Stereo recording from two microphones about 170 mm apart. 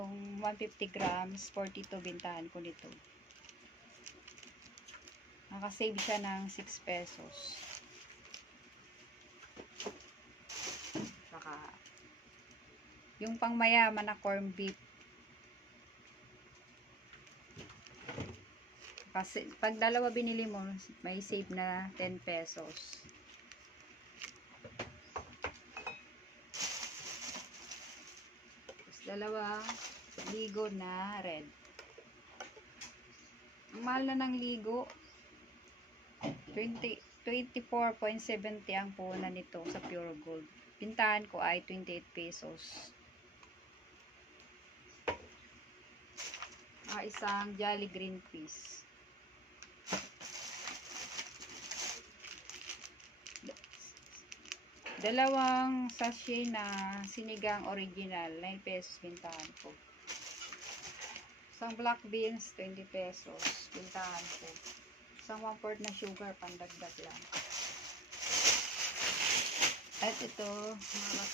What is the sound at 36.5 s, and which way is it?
Speech, 20° left (ahead or behind).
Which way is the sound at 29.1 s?
15° left (ahead or behind).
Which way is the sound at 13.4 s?
20° left (ahead or behind).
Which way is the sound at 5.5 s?
20° left (ahead or behind).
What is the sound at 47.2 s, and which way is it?
A woman's voice, 15° left (ahead or behind).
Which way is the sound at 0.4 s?
15° left (ahead or behind).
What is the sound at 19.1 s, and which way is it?
Speech, 20° left (ahead or behind).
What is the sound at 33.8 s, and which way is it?
A woman's voice, 10° left (ahead or behind).